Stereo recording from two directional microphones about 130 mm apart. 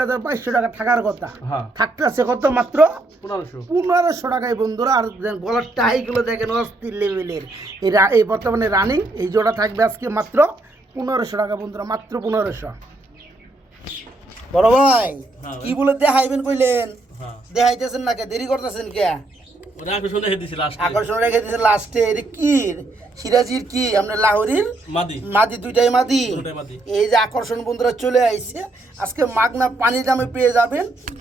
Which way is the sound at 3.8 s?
20° right (ahead or behind).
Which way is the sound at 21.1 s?
15° right (ahead or behind).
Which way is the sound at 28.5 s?
15° right (ahead or behind).